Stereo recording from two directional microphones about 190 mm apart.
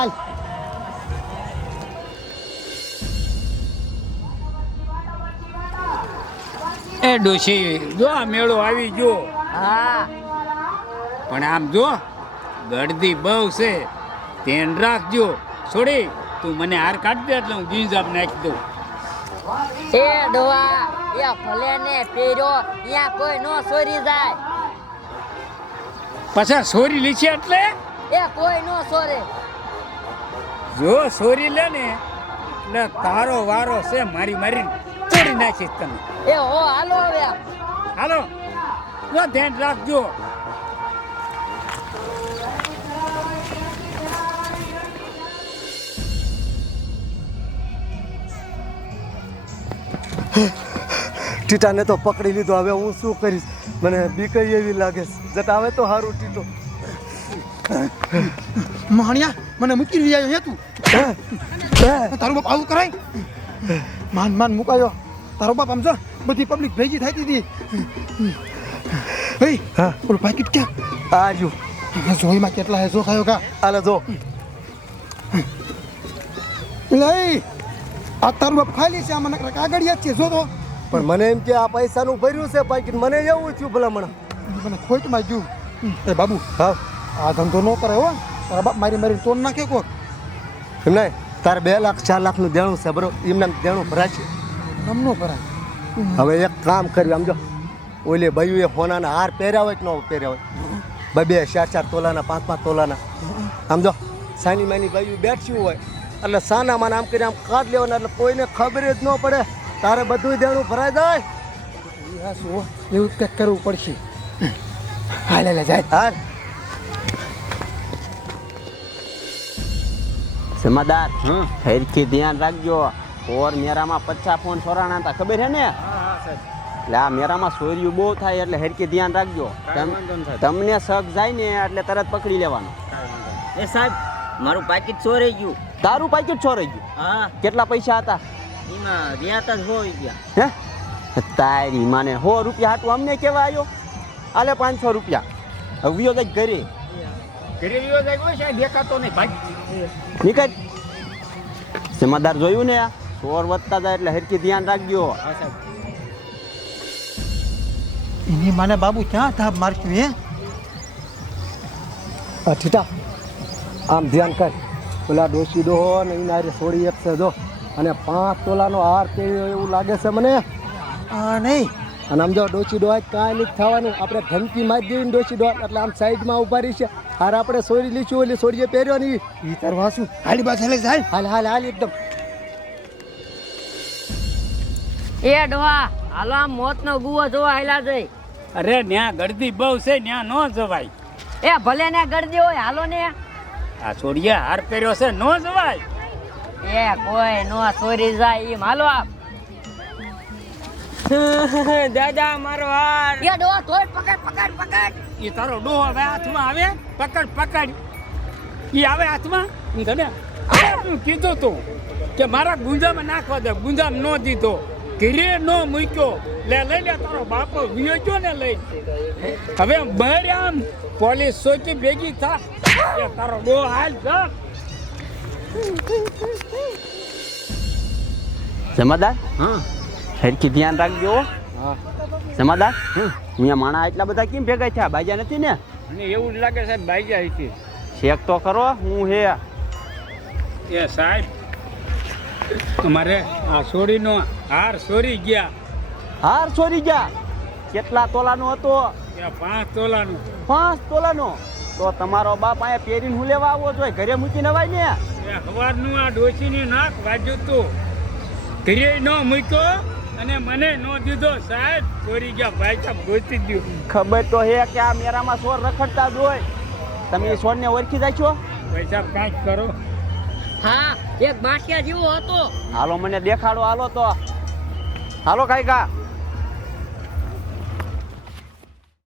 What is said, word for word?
એ ડોશી જો આ મેળો આવી ગયો. હા પણ આમ જો ગળદી બહુ છે, ધ્યાન રાખજો. છોડી તું મને હાર કાઢ દે એટલે હું જીન્સ આપ નાખી દઉં. એ ડોવા એ ભલે ને પહેર્યો, અહીંયા કોઈ નો ચોરી જાય. પાછા ચોરી લીધી એટલે એ કોઈ નો ચોરે. જો ચોરી લે ને એટલે તારો વારો છે, મારી મારી તોડી નાખીશ તમે. એ હો હાલો હવે હાલો, જો ધ્યાન રાખજો. ટીટાને તો પકડી લીધો, હવે હું શું કરીશ? મને બીક એવી લાગે છે. જતા આવે તો સારું. ટીટો મહાણિયા મને મૂકી આવ્યો હે તું. તારું બાપ આવું કરાય? માન માન મુકાયો તારો બાપ. આમ જો બધી પબ્લિક ભેગી થતી હતી. ભાઈ હા ઓલું પાકીટ ક્યાં? આજો જોઈમાં કેટલા હે જો ખાયો કા? આલે જો લઈ. આ તારું બાપ ખાલી છે, આમાં નકરા કાગળિયા છે જો તો. પણ મને એમ કે આ પૈસાનું ભર્યું છે પાકીટ, મને એવું થયું ભલામણ મને ખોટમાં ગયું. એ બાબુ હા આ ધંધો ન કરે હો, તારા બાપ મારી મારી તોડ નાખે કોક. એમ નહીં તારે બે લાખ ચાર લાખનું દેણું છે બરોબર, એમને દેણું ભરાય છે. આમ ન ભરાય. હવે એક કામ કર્યું, આમ જો ઓલે ભાઈઓએ હોનાના હાર પહેર્યા હોય કે ન પહેર્યા હોય, બે બે ચાર ચાર તોલાના પાંચ પાંચ તોલાના, આમ જો સાની માની ભાઈઓ બેઠ્યું હોય એટલે સાના માના આમ કરીને આમ કાઢ લેવાના, એટલે કોઈને ખબર જ ન પડે. તારે બધું દેણું ભરાઈ જાય. શું એવું કંઈક કરવું પડશે. હા લે લે જાય. હા જમાદાર હરખી ધ્યાન રાખજો. ઓર મેરામાં પચાસ ફોન સોરાણા હતા ખબર છે ને? એટલે આ મેરામાં ચોરીઓ બહુ થાય એટલે હરખી ધ્યાન રાખજો. તમને શક જાય ને એટલે તરત પકડી લેવાનો. એ સાહેબ મારું પાકીટ ચોરાઈ ગયું. તારું પાકીટ ચોરાઈ ગયું? હા. કેટલા પૈસા હતા એમાં? વ્યાત જ હોય ગયા. હે તારી માને સો રૂપિયા હાટું અમને કેવા આવ્યો? આલે પાંચસો રૂપિયા. હવે વિયો જાય ઘરે. ઘરે વિયો જાય કોઈ સાહેબ દેખાતો નહીં ભાઈ. નીકળ. જમાદાર જોયું ને ચોર વધતા જાય એટલે હરકી ધ્યાન રાખજો. એની માને બાબુ ક્યાં ધાબ મારશું હે? આ ઠીટા આમ ધ્યાન કર. પેલા ડોસી ડો ને એના હારે છોડી એક છે જો, અને પાંચ તોલાનો હાર પહેર્યો એવું લાગે છે મને. હા નહીં. અને આમ જો ડોસી ડો આજ કાંઈ નહીં થવાનું. આપણે ધમકી મારી દેવી ને ડોસી ડો એટલે આમ સાઈડમાં ઉભા રહી છે. હાર આપણે સોરી લીધું ઓલી સોરીએ પહેર્યો નહીં. એ તાર વાસું હાલી બાસ હાલે જાય. હાલ હાલ હાલ એકદમ. એ ડોહા હાલો આમ મોતનો ગુવો જોવા હાલ્યા જઈ. અરે ન્યા ગળદી બહુ છે, ન્યા ન જવાય. એ ભલે ને ગળદી હોય હાલો ને. આ સોરીએ હાર પહેર્યો છે, ન જવાય. એ કોઈ નો ચોરી જાય એમ હાલો. આપ દાદા મારો હાર. એ ડોહા તોય પકડ પકડ પકડ. એ તારો ડોહો હવે હાથમાં આવે. પકડ પકડ. એ આવે હાથમાં. તને કીધું તું કે મારા ગુંજામાં નાખવા દે, ગુંજામ ન દીધો, ઘીરે ન મૂક્યો. લે લઈ લે તારો બાપો વિયો ગયો ને લઈ. હવે બહાર આમ પોલીસ ચોકી ભેગી થા. એ તારો ડોહો હાલ જા. જમાદાર હા હરખી ધ્યાન રાખજો. હા જમાદાર અહીંયા માણા એટલા બધા કેમ ભેગા થયા? બાજા નથી ને? મને એવું જ લાગે સાહેબ બાજા છે. ચેક તો કરો હું હે. એ સાહેબ અમારે આ સોરીનો હાર ચોરી ગયા. હાર ચોરી ગયા? કેટલા તોલાનો હતો? પાંચ તોલાનો. પાંચ તોલાનો? તો તમારો બાપ અહીંયા પહેરીને હું લેવા આવો જોઈએ, ઘરે મૂકીને અવાય ને? સવારનું આ ડોશીની નાક વાજ્યું તું, ઘરે ન મૂક્યો અને મને ન દીધો. સાહેબ ચોરી ગયા ભાઈ સાહેબ ગોતી દઉં. ખબર તો હે કે આ મેરામાં ચોર રખડતા જ હોય. તમે ચોરને ઓળખી જાય છો? ભાઈ સાહેબ કાંઈક કરો. હા એક બાટિયા જેવો હતો. હાલો મને દેખાડો. હાલો તો હાલો કાંઈ કા.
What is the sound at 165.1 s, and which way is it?
Speech, 20° right (ahead or behind).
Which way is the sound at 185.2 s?
5° right (ahead or behind).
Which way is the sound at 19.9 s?
20° left (ahead or behind).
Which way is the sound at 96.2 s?
Centre (ahead or behind).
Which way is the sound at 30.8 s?
10° left (ahead or behind).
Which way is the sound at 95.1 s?
15° left (ahead or behind).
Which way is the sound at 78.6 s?
10° left (ahead or behind).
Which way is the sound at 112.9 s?
10° left (ahead or behind).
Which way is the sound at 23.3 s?
20° left (ahead or behind).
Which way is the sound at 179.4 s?
10° left (ahead or behind).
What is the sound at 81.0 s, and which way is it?
Speech, centre (ahead or behind).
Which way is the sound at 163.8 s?
30° right (ahead or behind).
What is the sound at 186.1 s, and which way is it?
Speech, 10° right (ahead or behind).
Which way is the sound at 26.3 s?
Centre (ahead or behind).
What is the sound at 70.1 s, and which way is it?
Speech, 10° left (ahead or behind).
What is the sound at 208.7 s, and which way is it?
Speech, 15° right (ahead or behind).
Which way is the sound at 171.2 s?
Centre (ahead or behind).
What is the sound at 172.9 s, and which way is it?
Speech, 10° right (ahead or behind).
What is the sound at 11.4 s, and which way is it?
A man's voice, centre (ahead or behind).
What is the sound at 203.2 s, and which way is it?
Speech, 20° right (ahead or behind).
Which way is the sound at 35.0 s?
Centre (ahead or behind).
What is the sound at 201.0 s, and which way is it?
Speech, 15° left (ahead or behind).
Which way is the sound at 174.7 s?
10° right (ahead or behind).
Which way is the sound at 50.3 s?
10° left (ahead or behind).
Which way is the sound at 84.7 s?
10° left (ahead or behind).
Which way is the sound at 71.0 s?
Centre (ahead or behind).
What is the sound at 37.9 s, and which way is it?
Speech, 15° left (ahead or behind).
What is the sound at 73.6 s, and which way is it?
Speech, 5° right (ahead or behind).